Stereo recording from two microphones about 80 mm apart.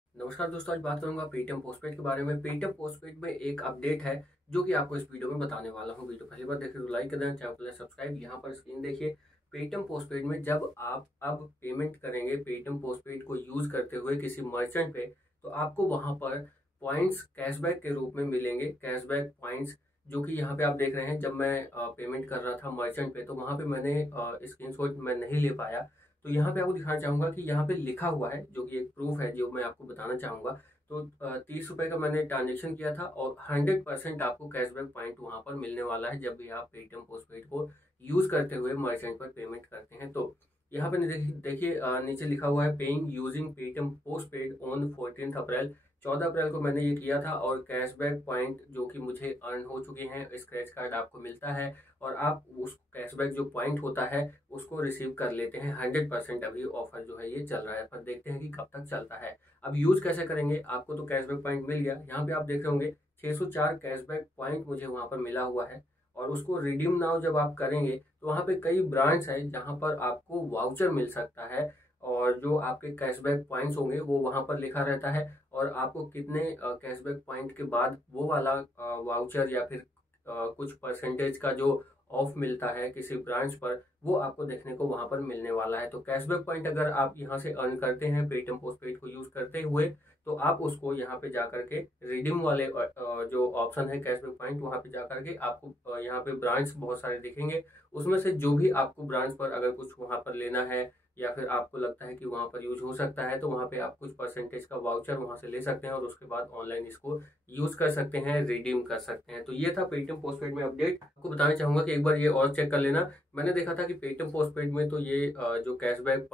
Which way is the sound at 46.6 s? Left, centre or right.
Left.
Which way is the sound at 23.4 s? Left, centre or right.
Left.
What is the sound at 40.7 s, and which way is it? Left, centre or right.
Speech, left.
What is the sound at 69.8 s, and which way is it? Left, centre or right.
Speech, left.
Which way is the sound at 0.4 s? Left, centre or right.
Centre.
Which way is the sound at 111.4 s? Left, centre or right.
Centre.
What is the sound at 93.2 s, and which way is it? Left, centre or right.
Speech, left.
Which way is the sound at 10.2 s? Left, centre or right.
Left.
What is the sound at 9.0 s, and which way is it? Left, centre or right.
Speech, centre.